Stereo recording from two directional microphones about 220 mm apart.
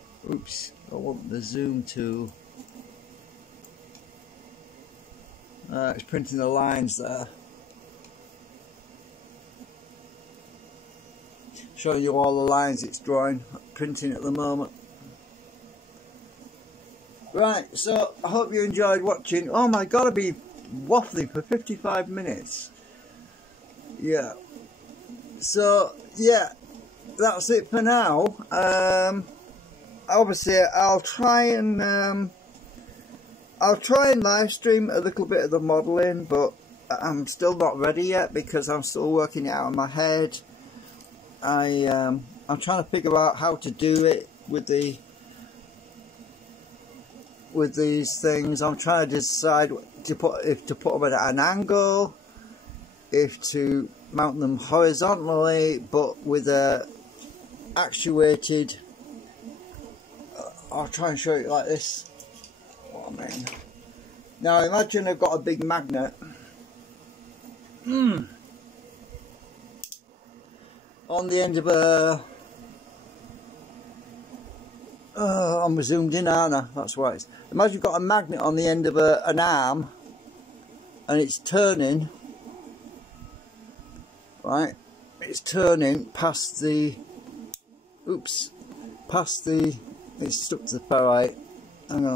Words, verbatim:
Oops, I want the zoom to. Uh, it's printing the lines there. Showing you all the lines it's drawing, printing at the moment. Right, so I hope you enjoyed watching. Oh my god, I've been waffling for fifty-five minutes. Yeah. So, yeah, that's it for now. Um, obviously, I'll try and um, I'll try and live stream a little bit of the modelling, but I'm still not ready yet because I'm still working it out in my head. I um, I'm trying to figure out how to do it with the with these things. I'm trying to decide to put if to put them at an angle, if to mount them horizontally, but with a actuated. Uh, I'll try and show you like this. What I mean. Now imagine I've got a big magnet. Mm. On the end of a. Uh, I'm zoomed in, aren't I? That's why it's. Imagine you've got a magnet on the end of a, an arm, and it's turning. Right, it's turning past the. Oops, past the. It's stuck to the ferrite. Hang on.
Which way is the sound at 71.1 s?
25° left (ahead or behind).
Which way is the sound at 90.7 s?
20° left (ahead or behind).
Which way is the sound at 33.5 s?
15° left (ahead or behind).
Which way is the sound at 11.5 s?
30° left (ahead or behind).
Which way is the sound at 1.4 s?
40° left (ahead or behind).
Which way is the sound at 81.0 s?
20° left (ahead or behind).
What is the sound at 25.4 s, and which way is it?
Speech, 15° left (ahead or behind).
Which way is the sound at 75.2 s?
15° left (ahead or behind).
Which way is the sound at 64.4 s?
20° left (ahead or behind).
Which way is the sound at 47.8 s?
15° left (ahead or behind).